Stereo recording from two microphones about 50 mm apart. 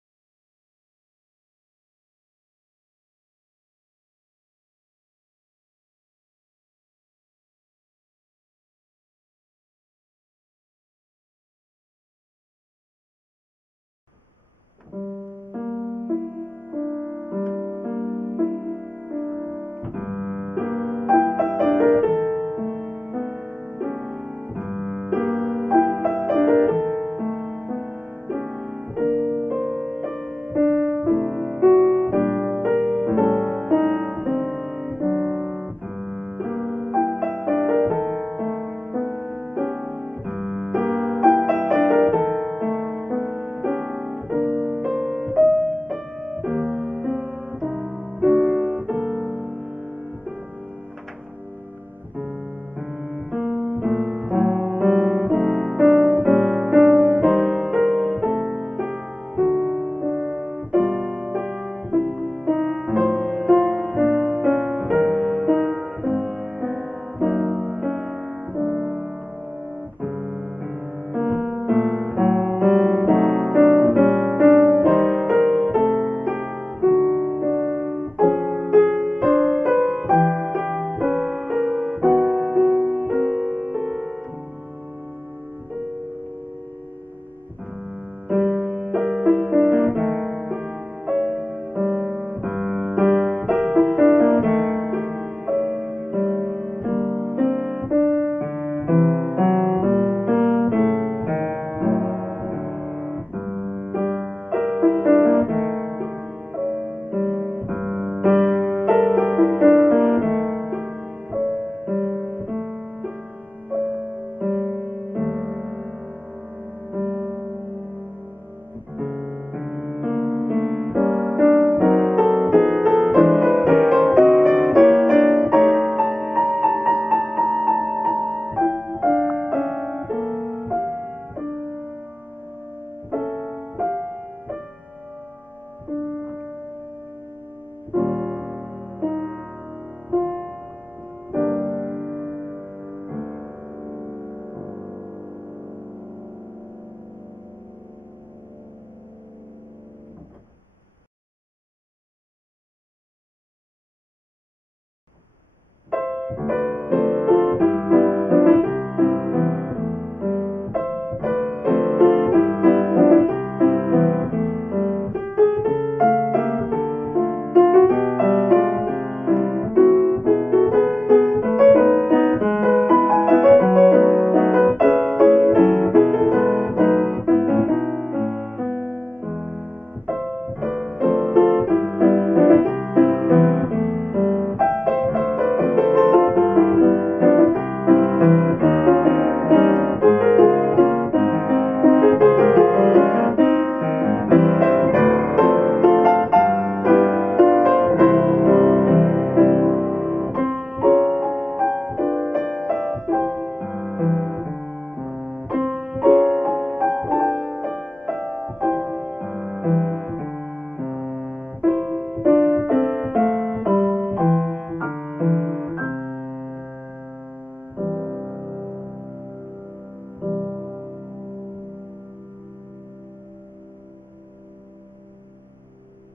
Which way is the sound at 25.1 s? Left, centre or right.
Centre.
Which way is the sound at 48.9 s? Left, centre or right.
Centre.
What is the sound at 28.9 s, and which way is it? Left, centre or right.
Music, centre.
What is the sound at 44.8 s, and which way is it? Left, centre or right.
Music, centre.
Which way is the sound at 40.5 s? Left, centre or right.
Centre.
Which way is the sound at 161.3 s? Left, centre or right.
Centre.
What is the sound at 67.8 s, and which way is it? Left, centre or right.
Music, centre.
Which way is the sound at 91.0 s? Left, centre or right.
Centre.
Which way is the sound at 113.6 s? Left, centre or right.
Centre.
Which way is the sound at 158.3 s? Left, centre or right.
Centre.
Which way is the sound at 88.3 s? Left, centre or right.
Centre.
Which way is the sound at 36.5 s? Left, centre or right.
Centre.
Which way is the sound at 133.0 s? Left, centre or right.
Centre.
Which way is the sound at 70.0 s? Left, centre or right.
Centre.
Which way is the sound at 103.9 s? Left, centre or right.
Centre.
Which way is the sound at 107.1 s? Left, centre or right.
Centre.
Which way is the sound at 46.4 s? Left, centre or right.
Centre.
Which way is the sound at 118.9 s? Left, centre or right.
Centre.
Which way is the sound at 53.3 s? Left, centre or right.
Centre.